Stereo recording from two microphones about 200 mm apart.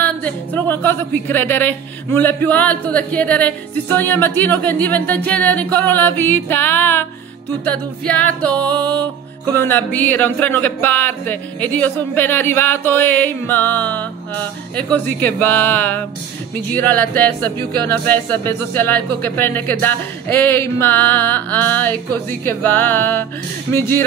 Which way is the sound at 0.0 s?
10° left (ahead or behind).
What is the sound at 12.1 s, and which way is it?
Speech, 10° left (ahead or behind).